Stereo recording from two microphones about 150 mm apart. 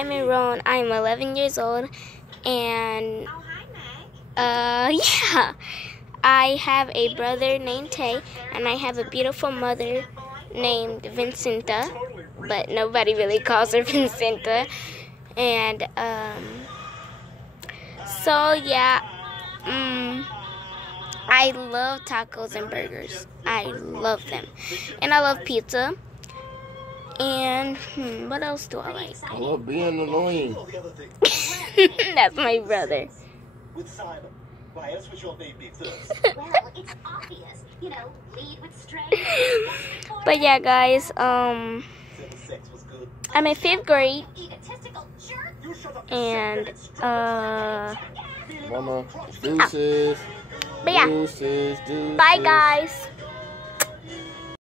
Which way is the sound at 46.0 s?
10° right (ahead or behind).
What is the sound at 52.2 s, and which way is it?
Speech, 5° right (ahead or behind).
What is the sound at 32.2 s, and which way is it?
Speech, centre (ahead or behind).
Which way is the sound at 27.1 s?
10° right (ahead or behind).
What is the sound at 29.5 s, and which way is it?
Speech, 80° right.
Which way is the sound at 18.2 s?
Centre (ahead or behind).